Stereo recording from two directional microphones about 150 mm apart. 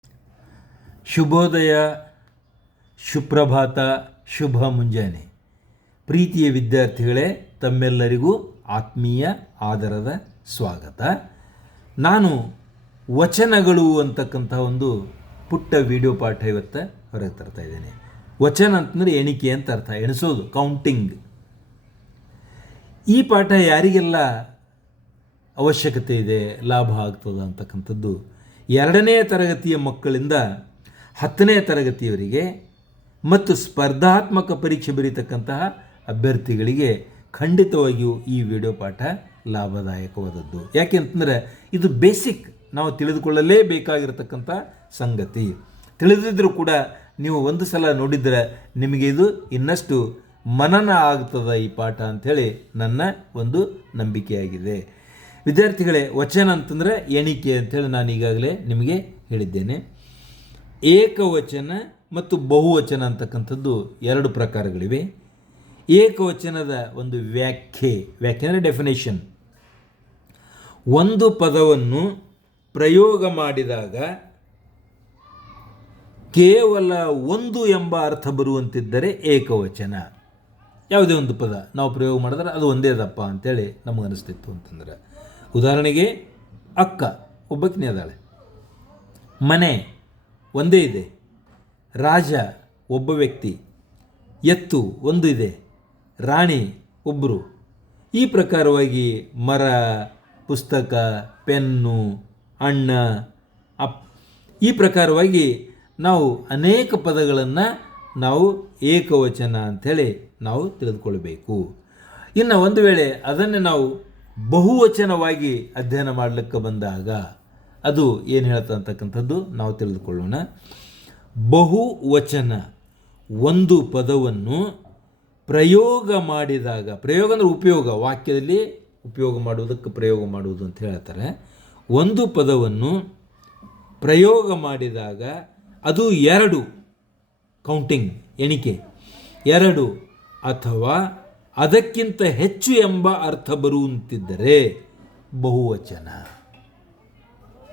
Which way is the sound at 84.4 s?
35° left (ahead or behind).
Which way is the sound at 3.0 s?
15° left (ahead or behind).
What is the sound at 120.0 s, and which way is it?
A man's voice, 35° left (ahead or behind).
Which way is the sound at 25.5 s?
20° left (ahead or behind).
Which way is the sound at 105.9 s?
25° left (ahead or behind).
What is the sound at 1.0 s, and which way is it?
Speech, 15° left (ahead or behind).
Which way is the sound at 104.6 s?
25° left (ahead or behind).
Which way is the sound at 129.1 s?
20° left (ahead or behind).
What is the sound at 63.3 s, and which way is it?
Speech, 35° left (ahead or behind).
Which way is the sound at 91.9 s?
25° left (ahead or behind).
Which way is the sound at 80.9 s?
40° left (ahead or behind).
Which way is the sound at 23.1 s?
25° left (ahead or behind).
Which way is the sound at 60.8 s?
35° left (ahead or behind).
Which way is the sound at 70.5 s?
30° left (ahead or behind).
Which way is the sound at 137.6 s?
35° left (ahead or behind).